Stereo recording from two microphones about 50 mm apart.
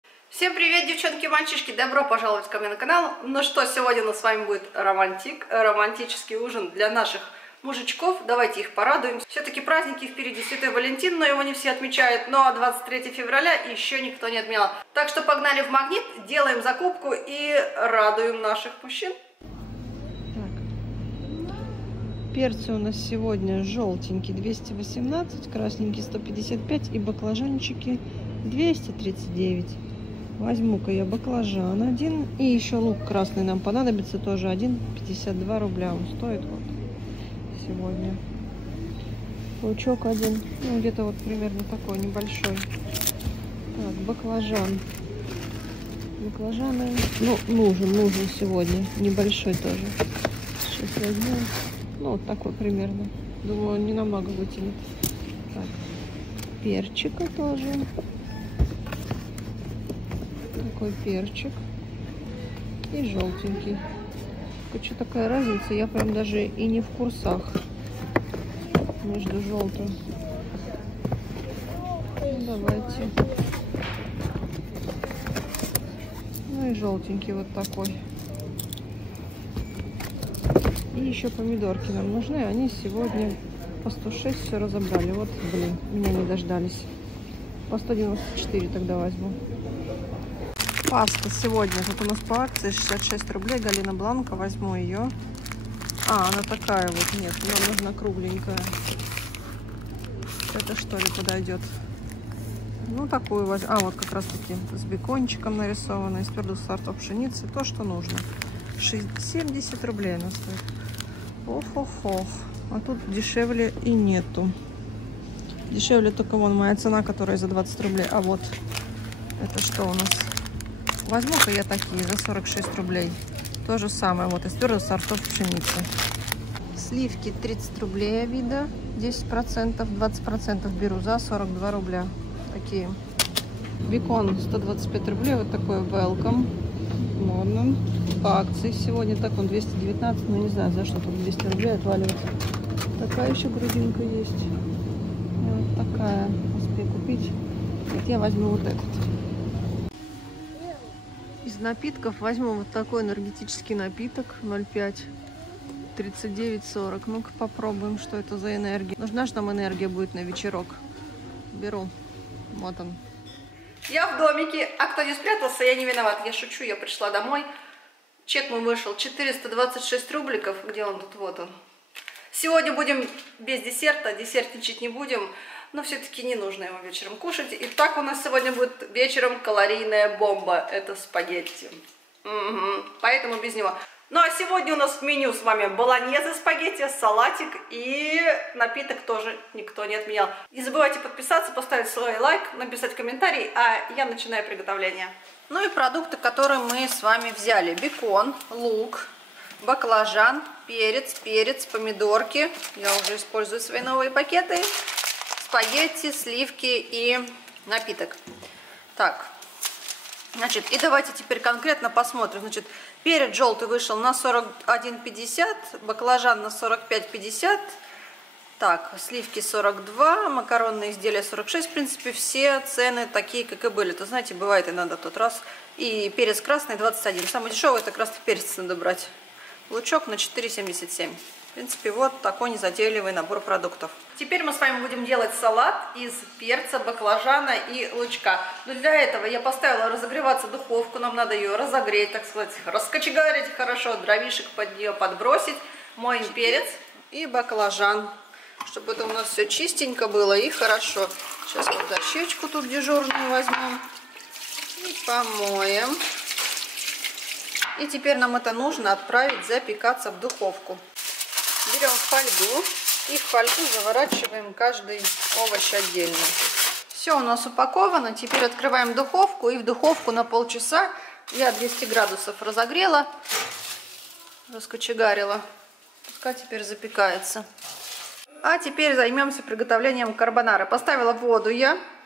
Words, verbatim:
Всем привет, девчонки и мальчишки! Добро пожаловать ко мне на канал. Ну что, сегодня у нас с вами будет романтик, романтический ужин для наших мужичков. Давайте их порадуем. Все-таки праздники впереди, Святой Валентин, но его не все отмечают. Ну а двадцать третьего февраля еще никто не отменял. Так что погнали в Магнит, делаем закупку и радуем наших мужчин. Так. Перцы у нас сегодня желтенький двести восемнадцать, красненький сто пятьдесят пять и баклажанчики двести тридцать девять. Возьму-ка я баклажан один. И еще лук красный нам понадобится тоже. один пятьдесят два рубля он стоит вот сегодня. Лучок один. Ну, где-то вот примерно такой небольшой. Так, баклажан. Баклажаны. Ну, нужен, нужен сегодня. Небольшой тоже. Сейчас возьму. Ну, вот такой примерно. Думаю, он не намного вытянет. Так. Перчика тоже. Такой перчик и желтенький. Что такая разница, я прям даже и не в курсах между желтым. Ну, давайте. Ну и желтенький вот такой. И еще помидорки нам нужны. Они сегодня по сто шесть все разобрали. Вот, блин, меня не дождались. По сто девяносто четыре тогда возьму. Паста сегодня тут у нас по акции шестьдесят шесть рублей. Галина Бланка, возьму ее. А, она такая вот, нет, нам нужна кругленькая. Это что ли подойдет? Ну, такую возьму. А, вот как раз таки с бекончиком нарисована, из твердых сортов пшеницы. То, что нужно. семьдесят рублей она стоит. Ох-ох-ох. А тут дешевле и нету. Дешевле только вон моя цена, которая за двадцать рублей. А вот это что у нас? Возьму-ка я такие за сорок шесть рублей. То же самое, вот из твердых сортов пшеницы. Сливки тридцать рублей вида, десять процентов, двадцать процентов беру за сорок два рубля. Такие. Бекон сто двадцать пять рублей, вот такой welcome. Модно. По акции сегодня так он двести девятнадцать, но не знаю за что тут двести рублей отваливается. Такая еще грудинка есть. Вот такая. Успею купить. Вот я возьму вот этот. Из напитков возьму вот такой энергетический напиток ноль пять тридцать девять сорок. Ну-ка попробуем, что это за энергия. Нужна же нам энергия будет на вечерок. Беру. Вот он. Я в домике, а кто не спрятался, я не виноват. Я шучу, я пришла домой. Чек мой вышел четыреста двадцать шесть рубликов. Где он тут? Вот он. Сегодня будем без десерта. Десертничать не будем. Но все-таки не нужно его вечером кушать. И так у нас сегодня будет вечером калорийная бомба. Это спагетти. Угу. Поэтому без него. Ну а сегодня у нас в меню с вами болоньезе спагетти, салатик и напиток тоже никто не отменял. Не забывайте подписаться, поставить свой лайк, написать комментарий, а я начинаю приготовление. Ну и продукты, которые мы с вами взяли. Бекон, лук, баклажан, перец, перец, помидорки. Я уже использую свои новые пакеты. Спагетти, сливки и напиток. Так, значит, и давайте теперь конкретно посмотрим. Значит, перец желтый вышел на сорок один пятьдесят, баклажан на сорок пять пятьдесят, так, сливки сорок два, макаронные изделия сорок шесть. В принципе, все цены такие, как и были. То, знаете, бывает иногда тот раз. И перец красный двадцать один. Самый дешевый это красный перец надо брать. Лучок на четыре семьдесят семь. В принципе, вот такой незатейливый набор продуктов. Теперь мы с вами будем делать салат из перца, баклажана и лучка. Но для этого я поставила разогреваться духовку. Нам надо ее разогреть, так сказать, раскочегарить хорошо, дровишек под нее подбросить. Моем перец и баклажан, чтобы это у нас все чистенько было и хорошо. Сейчас вот дощечку тут дежурную возьмем и помоем. И теперь нам это нужно отправить запекаться в духовку. Берем фольгу и в фольгу заворачиваем каждый овощ отдельно. Все у нас упаковано. Теперь открываем духовку и в духовку на полчаса. Я двести градусов разогрела, раскочегарила. Пускай теперь запекается. А теперь займемся приготовлением карбонары. Поставила воду я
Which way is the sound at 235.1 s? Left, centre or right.
Centre.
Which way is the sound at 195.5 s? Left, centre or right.
Centre.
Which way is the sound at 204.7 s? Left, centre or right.
Centre.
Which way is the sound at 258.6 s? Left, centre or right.
Centre.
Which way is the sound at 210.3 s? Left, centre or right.
Centre.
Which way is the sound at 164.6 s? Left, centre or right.
Centre.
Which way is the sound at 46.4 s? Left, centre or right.
Centre.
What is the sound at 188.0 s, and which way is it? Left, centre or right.
Speech, centre.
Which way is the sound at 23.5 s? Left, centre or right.
Centre.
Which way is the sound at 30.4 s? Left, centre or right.
Centre.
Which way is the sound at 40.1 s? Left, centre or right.
Centre.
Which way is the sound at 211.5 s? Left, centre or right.
Centre.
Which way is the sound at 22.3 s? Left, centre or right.
Left.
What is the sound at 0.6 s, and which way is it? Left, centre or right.
Speech, centre.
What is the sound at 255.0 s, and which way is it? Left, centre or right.
A woman's voice, centre.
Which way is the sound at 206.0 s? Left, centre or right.
Centre.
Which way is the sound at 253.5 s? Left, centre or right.
Centre.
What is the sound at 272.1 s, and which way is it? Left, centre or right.
Speech, centre.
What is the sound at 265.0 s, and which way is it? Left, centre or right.
Speech, centre.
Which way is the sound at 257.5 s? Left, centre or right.
Centre.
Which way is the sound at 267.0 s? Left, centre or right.
Centre.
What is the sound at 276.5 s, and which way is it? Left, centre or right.
Speech, centre.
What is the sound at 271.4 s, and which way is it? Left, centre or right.
Speech, right.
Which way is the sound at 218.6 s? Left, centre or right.
Centre.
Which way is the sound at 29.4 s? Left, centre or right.
Left.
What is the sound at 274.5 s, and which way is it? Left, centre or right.
A woman's voice, centre.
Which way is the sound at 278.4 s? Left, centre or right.
Centre.